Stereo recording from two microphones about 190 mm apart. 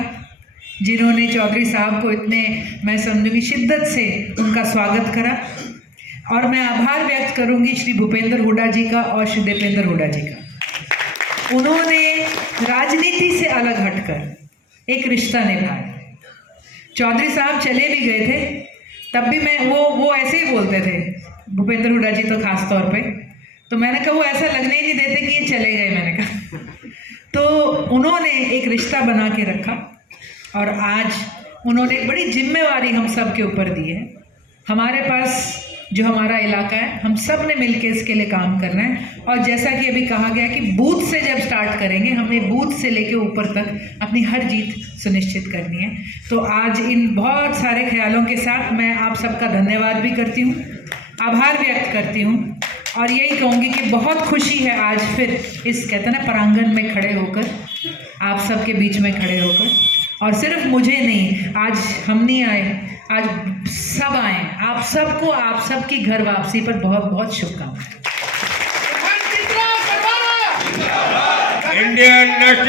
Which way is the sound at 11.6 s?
60° right (ahead or behind).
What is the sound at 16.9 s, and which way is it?
Speech, 65° right (ahead or behind).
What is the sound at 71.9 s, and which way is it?
A man's voice, 70° right (ahead or behind).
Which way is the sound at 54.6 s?
65° right (ahead or behind).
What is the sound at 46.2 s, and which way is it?
A man's voice, 65° right (ahead or behind).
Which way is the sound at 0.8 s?
60° right (ahead or behind).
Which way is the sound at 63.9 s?
60° right (ahead or behind).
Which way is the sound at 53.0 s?
70° right (ahead or behind).